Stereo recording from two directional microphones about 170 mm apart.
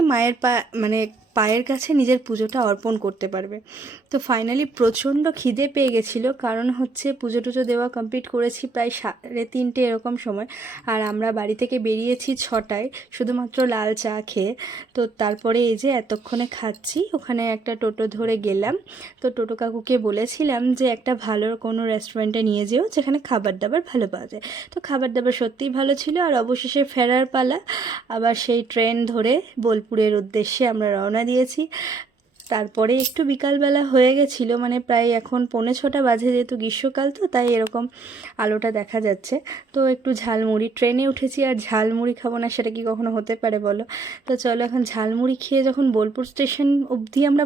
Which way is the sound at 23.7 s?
20° right (ahead or behind).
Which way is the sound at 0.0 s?
15° right (ahead or behind).